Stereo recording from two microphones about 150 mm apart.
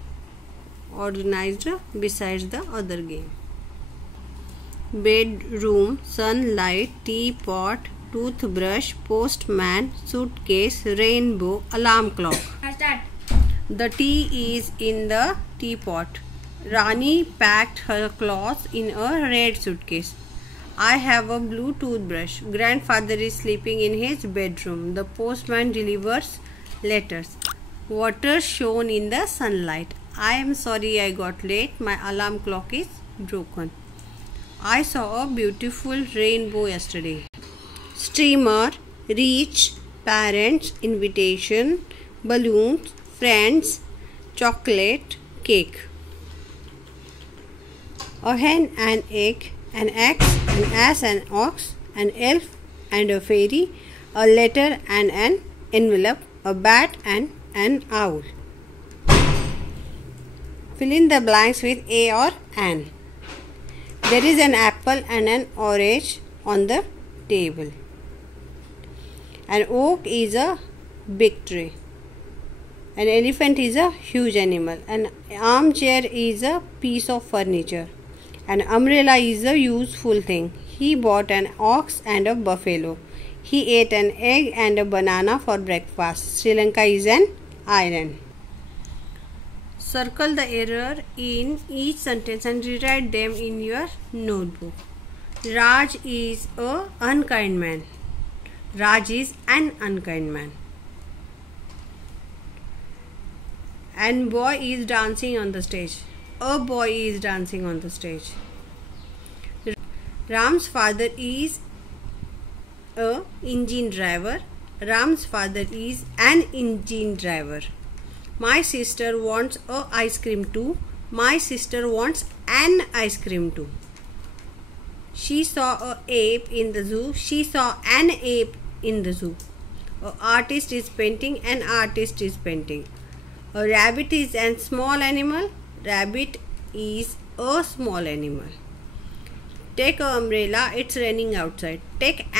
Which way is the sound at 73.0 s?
5° right (ahead or behind).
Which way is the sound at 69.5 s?
5° right (ahead or behind).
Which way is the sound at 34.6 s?
5° right (ahead or behind).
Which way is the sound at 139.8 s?
5° right (ahead or behind).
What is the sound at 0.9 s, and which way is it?
Speech, 5° right (ahead or behind).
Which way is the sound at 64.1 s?
Centre (ahead or behind).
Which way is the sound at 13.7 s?
10° right (ahead or behind).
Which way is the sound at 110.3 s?
10° right (ahead or behind).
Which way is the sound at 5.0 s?
10° right (ahead or behind).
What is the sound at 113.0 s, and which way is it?
A woman's voice, 5° right (ahead or behind).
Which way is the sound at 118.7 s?
10° right (ahead or behind).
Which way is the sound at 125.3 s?
5° right (ahead or behind).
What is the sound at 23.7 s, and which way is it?
A woman's voice, 5° right (ahead or behind).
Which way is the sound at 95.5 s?
10° right (ahead or behind).